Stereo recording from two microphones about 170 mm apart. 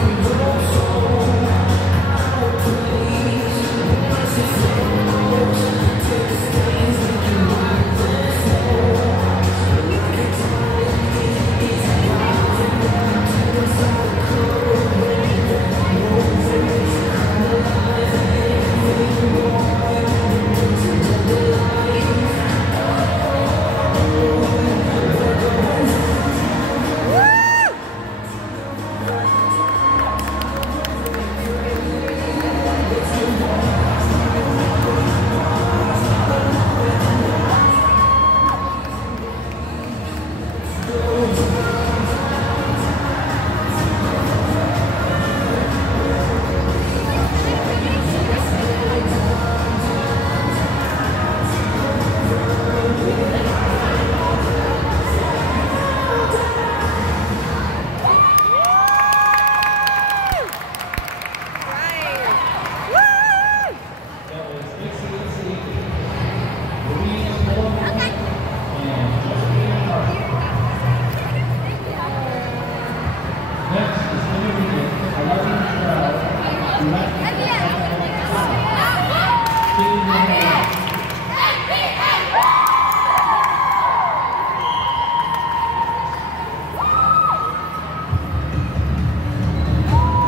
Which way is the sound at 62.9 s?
45° right (ahead or behind).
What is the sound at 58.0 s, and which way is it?
Cheering, 60° right (ahead or behind).